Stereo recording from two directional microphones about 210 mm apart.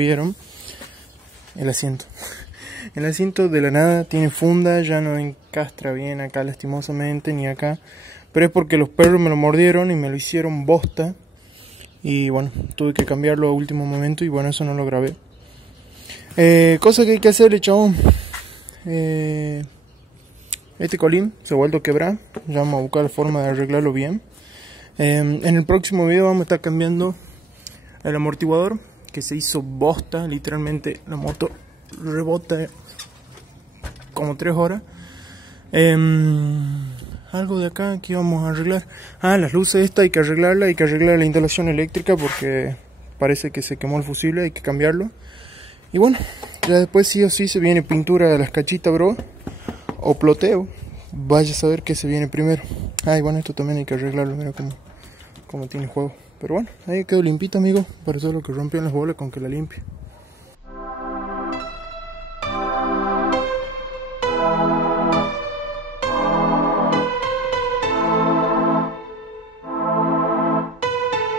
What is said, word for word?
Vieron el asiento. El asiento de la nada tiene funda, ya no encastra bien acá lastimosamente ni acá, pero es porque los perros me lo mordieron y me lo hicieron bosta y bueno, tuve que cambiarlo a último momento y bueno, eso no lo grabé. Eh, cosa que hay que hacerle, chabón. Eh, este colín se ha vuelto a quebrar, ya vamos a buscar la forma de arreglarlo bien. Eh, en el próximo video vamos a estar cambiando el amortiguador, que se hizo bosta, literalmente la moto rebota como tres horas. Eh, algo de acá que vamos a arreglar. Ah, las luces esta hay que arreglarla, hay que arreglar la instalación eléctrica porque parece que se quemó el fusible, hay que cambiarlo. Y bueno, ya después sí o sí se viene pintura de las cachitas, bro, o ploteo. Vaya a saber qué se viene primero. Ah, y bueno, esto también hay que arreglarlo, mira cómo, cómo tiene juego. Pero bueno, ahí quedó limpita, amigo. Para eso lo que rompían las bolas con que la limpie.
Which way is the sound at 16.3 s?
25° right (ahead or behind).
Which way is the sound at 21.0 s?
20° right (ahead or behind).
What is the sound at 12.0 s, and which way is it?
Speech, 30° right (ahead or behind).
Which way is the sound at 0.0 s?
25° right (ahead or behind).